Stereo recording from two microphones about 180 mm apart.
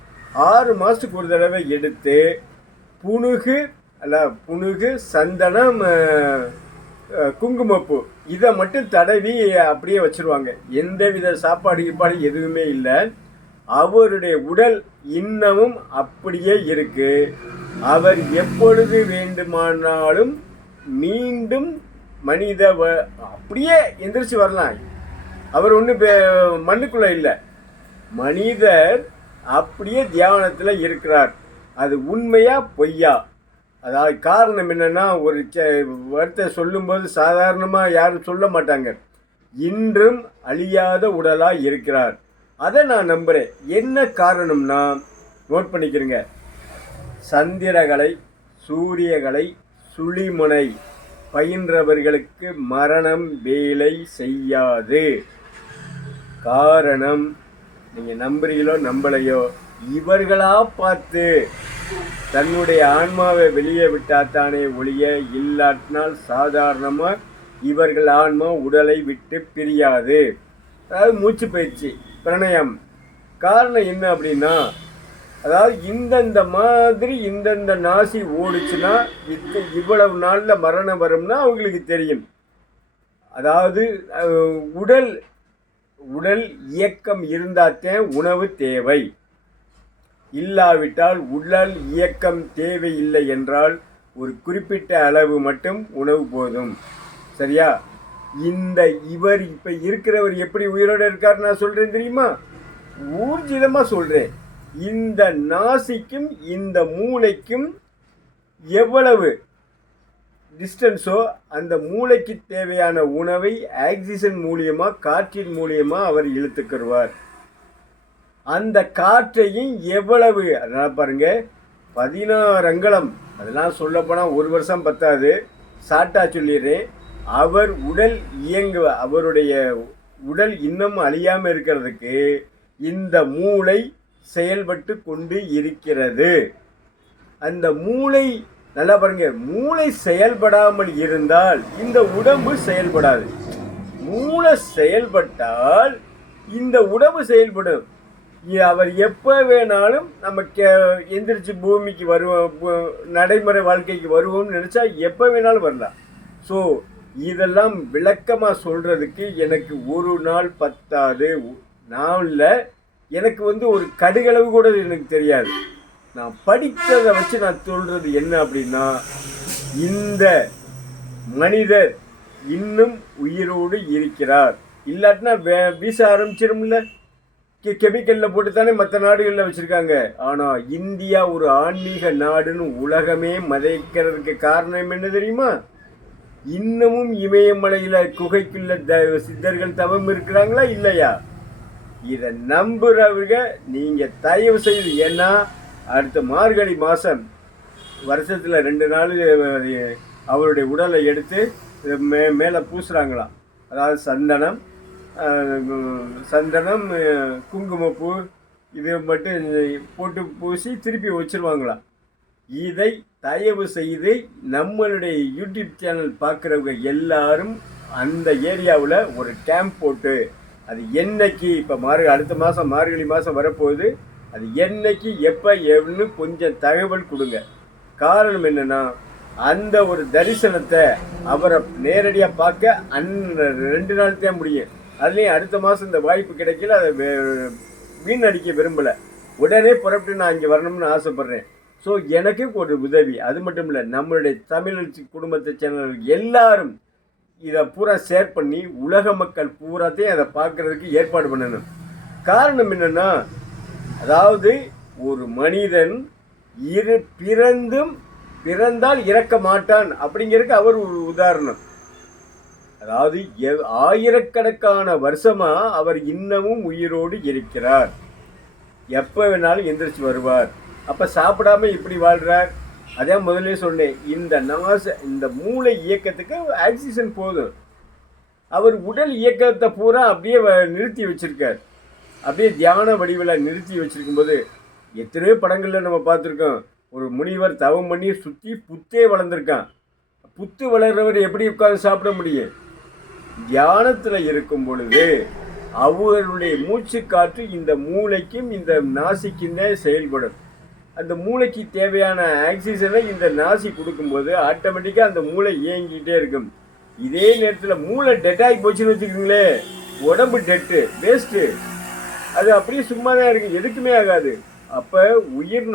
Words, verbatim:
ஆறு மாதத்துக்கு ஒரு தடவை எடுத்து புனுகு அல்ல புனுகு சந்தனம் குங்குமப்பூ இதை மட்டும் தடவி அப்படியே வச்சுருவாங்க. எந்த வித சாப்பாடு கீப்பாடு எதுவுமே இல்லை. அவருடைய உடல் இன்னமும் அப்படியே இருக்கு. அவர் எப்பொழுது வேண்டுமானாலும் மீண்டும் மனித அப்படியே எந்திரிச்சு வரலாம். அவர் ஒன்றும் மண்ணுக்குள்ளே இல்லை. மனிதர் அப்படியே தியானத்தில் இருக்கிறார். அது உண்மையா பொய்யா? அதாவது காரணம் என்னென்னா, ஒரு ச வார்த்தை சொல்லும்போது சாதாரணமாக யாரும் சொல்ல மாட்டாங்க. இன்றும் அழியாத உடலாக இருக்கிறார். அதை நான் நம்புகிறேன். என்ன காரணம்னா, நோட் பண்ணிக்கிறேங்க. சந்திரகலை, சூரியகலை, சுழிமுனை பயின்றவர்களுக்கு மரணம் வேலை செய்யாது. காரணம், நீங்கள் நம்புறீங்களோ நம்பலையோ, இவர்களாக பார்த்து தன்னுடைய ஆன்மாவை வெளியே விட்டாத்தானே ஒழிய, இல்லாட்டினால் சாதாரணமாக இவர்கள் ஆன்மா உடலை விட்டு பிரியாது. அதாவது மூச்சு பயிற்சி, பிரணயம். காரணம் என்ன அப்படின்னா, அதாவது இந்தந்த மாதிரி இந்தந்த நாசி ஓடிச்சுன்னா இது இவ்வளவு நாளில் மரணம் வரும்னா அவங்களுக்கு தெரியும். அதாவது உடல் உடல் இயக்கம் இருந்தால்தான் உணவு தேவை. இல்லாவிட்டால் உடல் இயக்கம் தேவையில்லை என்றால் ஒரு குறிப்பிட்ட அளவு மட்டும் உணவு போதும். சரியா? இந்த இவர் இப்போ இருக்கிறவர் எப்படி உயிரோடு இருக்கார் நான் சொல்கிறேன் தெரியுமா? ஊர்ஜிதமாக சொல்கிறேன். இந்த நாசிக்கும் இந்த மூளைக்கும் எவ்வளவு டிஸ்டன்ஸோ அந்த மூளைக்கு தேவையான உணவை ஆக்சிஜன் மூலியமாக, காற்றின் மூலியமாக அவர் இழுத்துக்கிடுவார். அந்த காற்றையும் எவ்வளவு, அதனால் பாருங்கள், பதினாறு அங்குலம், அதெல்லாம் சொல்லப்போனால் ஒரு வருஷம் பத்தாது, சாட்டா சொல்லிடுறேன். அவர் உடல் இயங்கு அவருடைய உடல் இன்னும் அழியாமல் இருக்கிறதுக்கு இந்த மூளை செயல்பட்டு கொண்டு இருக்கிறது. அந்த மூளை நல்லா பாருங்க, மூளை செயல்படாமல் இருந்தால் இந்த உடம்பு செயல்படாது. மூளை செயல்பட்டால் இந்த உடம்பு செயல்படும். அவர் எப்போ வேணாலும் நம்ம கே எந்திரிச்சு பூமிக்கு வருவோம், நடைமுறை வாழ்க்கைக்கு வருவோம்னு நினச்சா எப்போ வேணாலும் வரலாம். ஸோ இதெல்லாம் விளக்கமாக சொல்கிறதுக்கு எனக்கு ஒரு நாள் பத்தாது. நாளில் எனக்கு வந்து ஒரு கடுகளவு கூட எனக்கு தெரியாது. நான் படித்ததை வச்சு நான் சொல்கிறது என்ன அப்படின்னா, இந்த மனிதர் இன்னும் உயிரோடு இருக்கிறார். இல்லாட்டினா வீச ஆரம்பிச்சிடும்ல. கெமிக்கலில் போட்டு தானே மற்ற நாடுகளில் வச்சுருக்காங்க. ஆனால் இந்தியா ஒரு ஆன்மீக நாடுன்னு உலகமே மதிக்கிறதுக்கு காரணம் என்ன தெரியுமா? இன்னமும் இமயமலையில் குகைக்குள்ள த சித்தர்கள் தவம் இருக்கிறாங்களா இல்லையா? இதை நம்புறவங்க நீங்கள் தயவு செய்து, ஏன்னா அடுத்த மார்கழி மாதம் வருஷத்தில் ரெண்டு நாள் அவருடைய உடலை எடுத்து மே மேலே பூசுகிறாங்களாம். அதாவது சந்தனம் சந்தனம் குங்குமப்பூ இது மட்டும் போட்டு பூசி திருப்பி வச்சுருவாங்களாம். இதை தயவு செய்து நம்மளுடைய யூடியூப் சேனல் பார்க்குறவங்க எல்லாரும் அந்த ஏரியாவில் ஒரு கேம்ப் போட்டு, அது என்னைக்கு இப்போ மார்கழி அடுத்த மாதம் மார்கழி மாதம் வரப்போகுது, அது என்னைக்கு எப்போ எவ்வளோ கொஞ்சம் தகவல் கொடுங்க. காரணம் என்னென்னா, அந்த ஒரு தரிசனத்தை அவரை நேரடியாக பார்க்க அன் ரெண்டு நாள் தான் முடியும். அதுலேயும் அடுத்த மாதம் இந்த வாய்ப்பு கிடைக்கல, அதை வீணடிக்க விரும்பலை. உடனே புறப்பட்டு நான் இங்கே வரணும்னு ஆசைப்பட்றேன். ஸோ எனக்கு ஒரு உதவி. அது மட்டும் இல்லை, நம்மளுடைய தமிழ் குடும்பத்தை சேனல்கள் எல்லாரும் இதை பூரா ஷேர் பண்ணி உலக மக்கள் பூராத்தையும் அதை பார்க்குறதுக்கு ஏற்பாடு பண்ணணும். காரணம் என்னென்னா, அதாவது ஒரு மனிதன் இரு பிறந்தும் பிறந்தால் இறக்க மாட்டான் அப்படிங்கிறதுக்கு அவர் ஒரு உதாரணம். அதாவது ஆயிரக்கணக்கான வருஷமாக அவர் இன்னமும் உயிரோடு இருக்கிறார். எப்போ வேணாலும் எந்திரிச்சு வருவார். அப்போ சாப்பிடாம இப்படி வாழ்கிறார். அதே முதல்ல சொன்னேன், இந்த நாச இந்த மூளை இயக்கத்துக்கு ஆக்சிஜன் போதும். அவர் உடல் இயக்கத்தை பூரா அப்படியே நிறுத்தி வச்சிருக்கார். அப்படியே தியான வடிவில் நிறுத்தி வச்சிருக்கும்போது எத்தனையோ படங்களில் நம்ம பார்த்துருக்கோம். ஒரு முனிவர் தவம் பண்ணி சுற்றி புத்தே வளர்ந்துருக்கான். புத்து வளர்றவர் எப்படி உட்கார்ந்து சாப்பிட முடியும்? தியானத்தில் இருக்கும் பொழுது அவர்களுடைய மூச்சு காற்று இந்த மூளைக்கும் இந்த நாசிக்கும் தான் செயல்படும். அந்த மூளைக்கு தேவையான ஆக்சிஜனை இந்த நாசி கொடுக்கும்போது ஆட்டோமேட்டிக்காக அந்த மூளை இயங்கிக்கிட்டே இருக்கும். இதே நேரத்தில் மூளை டெட்டாகி போச்சுன்னு வச்சுக்கோங்களே, உடம்பு டெட்டு வேஸ்ட்டு, அது அப்படியே சும்மா தான் இருக்குது, எதுக்குமே ஆகாது. அப்போ உயிர்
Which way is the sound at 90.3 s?
20° left (ahead or behind).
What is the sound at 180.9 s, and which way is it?
Speech, 20° left (ahead or behind).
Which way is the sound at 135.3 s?
20° left (ahead or behind).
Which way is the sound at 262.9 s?
20° left (ahead or behind).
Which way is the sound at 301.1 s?
20° left (ahead or behind).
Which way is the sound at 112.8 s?
20° left (ahead or behind).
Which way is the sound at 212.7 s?
20° left (ahead or behind).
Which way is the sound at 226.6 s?
20° left (ahead or behind).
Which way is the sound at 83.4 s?
20° left (ahead or behind).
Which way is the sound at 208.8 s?
20° left (ahead or behind).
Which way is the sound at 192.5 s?
20° left (ahead or behind).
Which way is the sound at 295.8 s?
20° left (ahead or behind).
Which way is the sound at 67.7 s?
20° left (ahead or behind).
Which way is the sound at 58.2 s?
20° left (ahead or behind).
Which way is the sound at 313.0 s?
20° left (ahead or behind).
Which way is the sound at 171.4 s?
20° left (ahead or behind).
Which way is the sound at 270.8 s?
20° left (ahead or behind).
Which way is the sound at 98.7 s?
20° left (ahead or behind).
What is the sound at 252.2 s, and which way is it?
Speech, 20° left (ahead or behind).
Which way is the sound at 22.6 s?
20° left (ahead or behind).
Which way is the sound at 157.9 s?
20° left (ahead or behind).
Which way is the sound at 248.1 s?
20° left (ahead or behind).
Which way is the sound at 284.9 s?
20° left (ahead or behind).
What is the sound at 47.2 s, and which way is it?
A man's voice, 20° left (ahead or behind).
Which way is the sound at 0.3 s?
20° left (ahead or behind).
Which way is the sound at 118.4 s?
20° left (ahead or behind).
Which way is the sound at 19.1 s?
20° left (ahead or behind).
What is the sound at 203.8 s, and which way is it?
A man's voice, 20° left (ahead or behind).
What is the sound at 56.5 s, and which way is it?
A man's voice, 20° left (ahead or behind).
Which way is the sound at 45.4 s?
20° left (ahead or behind).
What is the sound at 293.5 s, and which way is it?
Speech, 20° left (ahead or behind).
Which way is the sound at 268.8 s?
20° left (ahead or behind).